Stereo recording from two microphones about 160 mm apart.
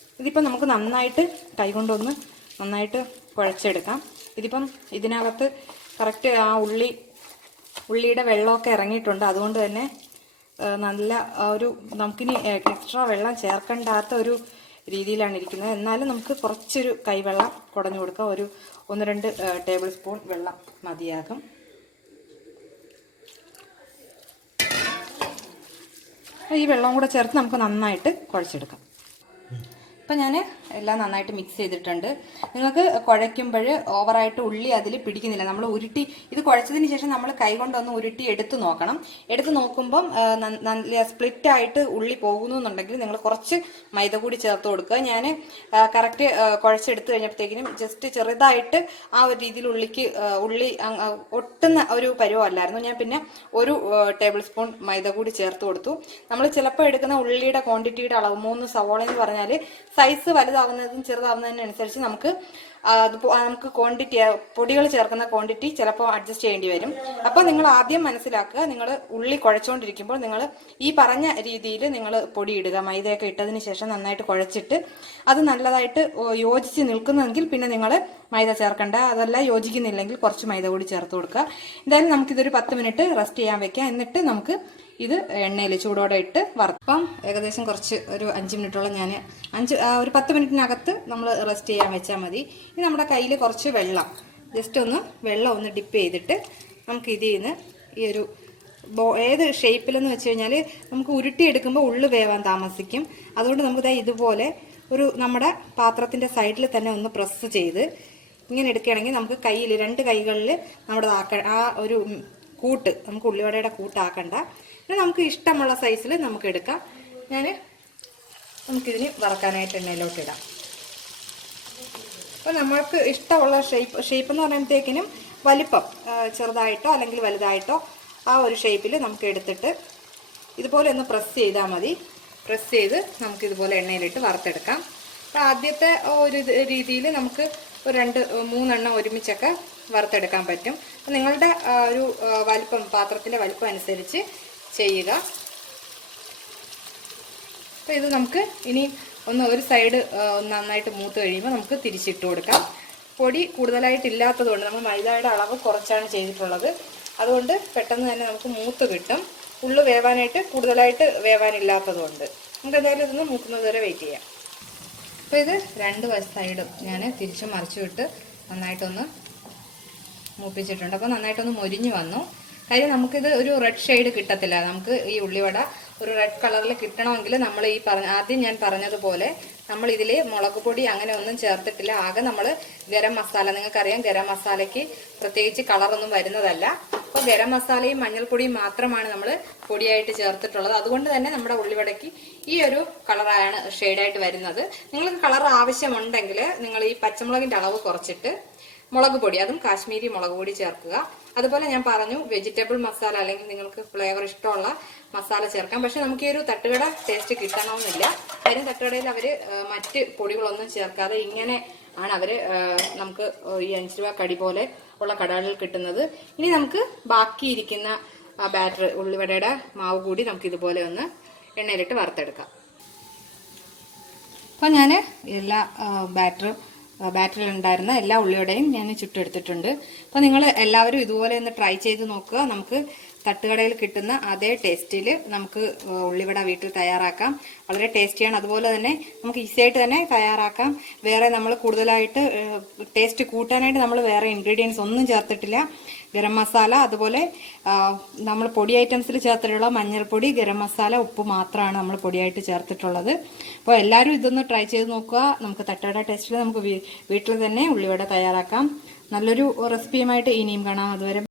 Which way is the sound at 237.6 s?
55° left (ahead or behind).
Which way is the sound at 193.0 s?
75° left (ahead or behind).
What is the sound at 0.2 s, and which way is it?
Speech, 40° left (ahead or behind).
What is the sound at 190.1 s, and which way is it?
A woman's voice, 75° left (ahead or behind).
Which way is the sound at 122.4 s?
65° left (ahead or behind).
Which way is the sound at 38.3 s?
35° left (ahead or behind).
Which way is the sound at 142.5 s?
65° left (ahead or behind).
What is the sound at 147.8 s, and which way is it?
Speech, 65° left (ahead or behind).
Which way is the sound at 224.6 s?
40° left (ahead or behind).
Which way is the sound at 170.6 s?
60° left (ahead or behind).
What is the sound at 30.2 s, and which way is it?
Speech, 35° left (ahead or behind).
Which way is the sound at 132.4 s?
70° left (ahead or behind).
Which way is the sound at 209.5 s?
65° left (ahead or behind).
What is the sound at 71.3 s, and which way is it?
A woman's voice, 35° left (ahead or behind).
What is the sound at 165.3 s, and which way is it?
Speech, 55° left (ahead or behind).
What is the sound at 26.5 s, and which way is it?
Speech, 35° left (ahead or behind).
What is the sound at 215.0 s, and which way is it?
A woman's voice, 45° left (ahead or behind).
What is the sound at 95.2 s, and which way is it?
A woman's voice, 55° left (ahead or behind).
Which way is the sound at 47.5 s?
35° left (ahead or behind).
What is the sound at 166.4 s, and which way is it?
A woman's voice, 55° left (ahead or behind).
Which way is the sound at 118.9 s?
55° left (ahead or behind).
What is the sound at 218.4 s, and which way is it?
A woman's voice, 45° left (ahead or behind).